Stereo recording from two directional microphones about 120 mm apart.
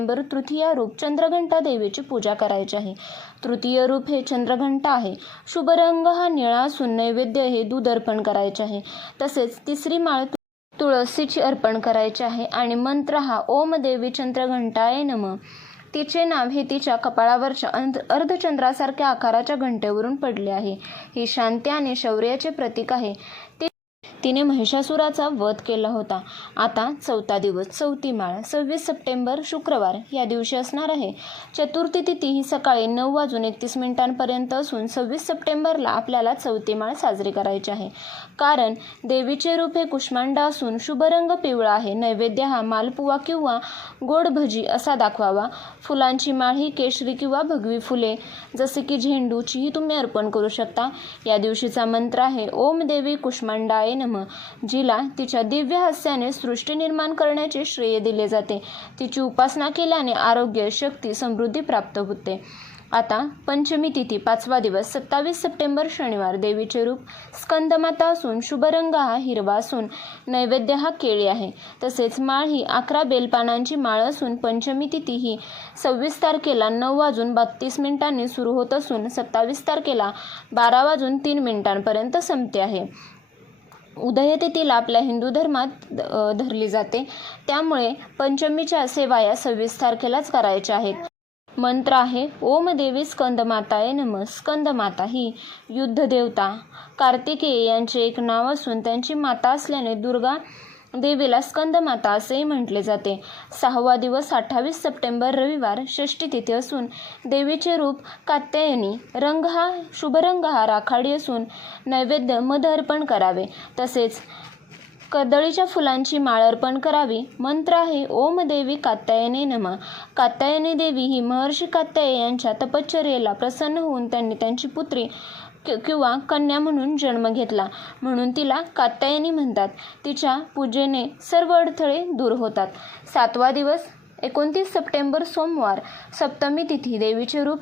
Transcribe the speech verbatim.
Number तृतीय रूप चंद्रघंटा देवीची पूजा करायची आहे। तृतीय रूप हे चंद्रघंटा आहे। शुभ रंग हा निळा असून नैवेद्य हे दूध अर्पण करायचे आहे। तसेच तिसरी माळ तुळशीची अर्पण करायची आहे आणि मंत्र हा ओम देवी चंद्रघंटाय नमः। तिचे नाव हे तिच्या कपाळावरच्या अर्धचंद्रासारख्या आकाराच्या घंटेवरून पडले आहे। ही शांती आणि शौर्याचे प्रतीक आहे। तिने महिषासुराचा वध केला होता। आता चौथा दिवस, चौथी माळ सव्वीस सप्टेंबर शुक्रवार या दिवशी असणार आहे। चतुर्थी तिथी ही सकाळी नऊ वाजून एकतीस मिनिटांपर्यंत असून सव्वीस सप्टेंबरला आपल्याला चौथी माळ साजरी करायची आहे। कारण देवीचे रूप हे कुष्मांडा असून शुभ रंग पिवळा आहे। नैवेद्य हा मालपुवा किंवा गोड भजी असा दाखवावा। फुलांची माळ ही केशरी किंवा भगवी फुले जसे की झेंडूचीही तुम्ही अर्पण करू शकता। या दिवशीचा मंत्र आहे ओम देवी कुष्मांडाय नमः। जिला तिच्या दिव्य हास्याने सृष्टी निर्माण करण्याचे श्रेय दिले जाते। तिची उपासना केल्याने आरोग्य, शक्ती, समृद्धी प्राप्त होते। आता पंचमी तिथी पाचवा दिवस सत्तावीस सप्टेंबर शनिवार देवीचे रूप स्कंदमाता असून शुभ रंग हा हिरवा असून नैवेद्य हा केळी आहे। तसेच माळ ही अकरा बेलपानांची माळ असून पंचमी तिथी ही सव्वीस तारखेला नऊ वाजून बत्तीस मिनिटांनी सुरू होत असून सत्तावीस तारखेला बारा वाजून तीन मिनिटांपर्यंत संपते आहे। उदय तिथीला आपल्या हिंदू धर्मात धरली जाते, त्यामुळे पंचमीच्या सेवा या सव्वीस तारखेलाच करायच्या आहेत। मंत्र आहे ओम देवी स्कंदमाताय नमः। स्कंदमाता ही युद्ध देवता कार्तिकेय यांचे एक नाव असून त्यांची माता असल्याने दुर्गा देवीला स्कंदमाता असेही म्हटले जाते। सहावा दिवस अठ्ठावीस सप्टेंबर रविवार षष्ठी तिथी असून देवीचे रूप कात्यायनी। रंग हा शुभ रंग हा राखाडी असून नैवेद्य मध अर्पण करावे। तसेच कर्दळीच्या फुलांची माळ अर्पण करावी। मंत्र आहे ओम देवी कात्यायनी नमः। कात्यायनी देवी ही महर्षी कात्याय यांच्या तपश्चर्येला प्रसन्न होऊन त्यांनी त्यांची पुत्री किंवा कन्या म्हणून जन्म घेतला, म्हणून तिला कात्यायनी म्हणतात। तिच्या पूजेने सर्व अडथळे दूर होतात। सातवा दिवस एकोणतीस सप्टेंबर सोमवार सप्तमी तिथी देवीचे रूप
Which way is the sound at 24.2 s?
45° left (ahead or behind).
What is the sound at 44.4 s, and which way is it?
A woman's voice, 25° left (ahead or behind).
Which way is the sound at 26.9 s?
30° left (ahead or behind).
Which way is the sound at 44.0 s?
5° left (ahead or behind).